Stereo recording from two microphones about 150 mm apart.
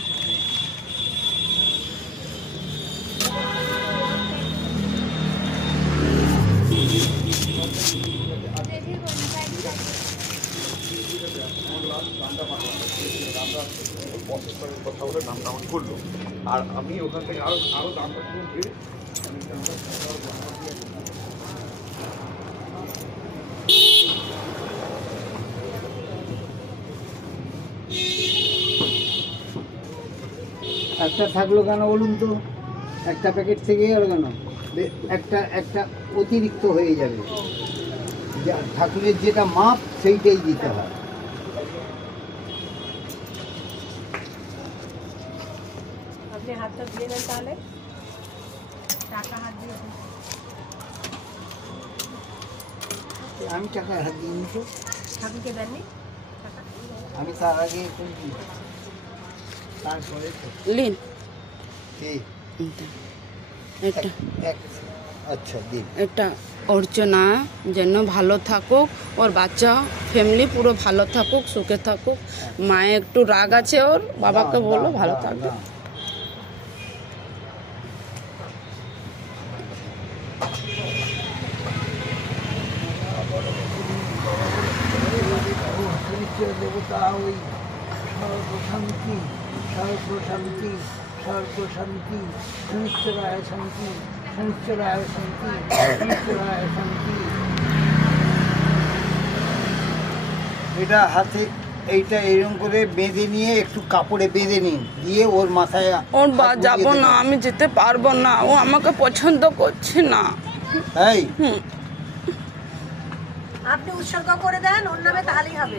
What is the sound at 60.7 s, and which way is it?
Speech, 40° right (ahead or behind).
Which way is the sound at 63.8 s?
55° right (ahead or behind).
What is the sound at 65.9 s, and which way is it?
Speech, 90° right.